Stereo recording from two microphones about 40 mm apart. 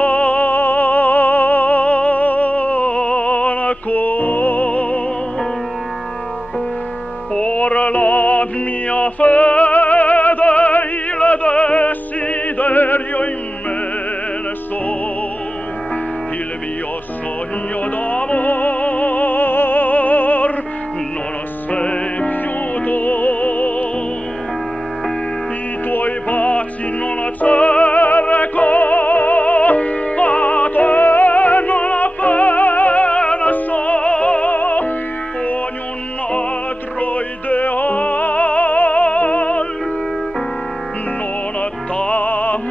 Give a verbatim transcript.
Or la mia fede, il desiderio immenso, il mio sogno d'amor, non sei più tu. I tuoi baci non cerco, a te non penso, ogni altro ideale non t'amo.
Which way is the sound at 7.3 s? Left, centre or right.
Left.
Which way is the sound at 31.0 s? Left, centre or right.
Left.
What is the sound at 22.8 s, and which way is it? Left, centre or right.
Music, left.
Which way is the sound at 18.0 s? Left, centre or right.
Left.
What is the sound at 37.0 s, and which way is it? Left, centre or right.
Music, left.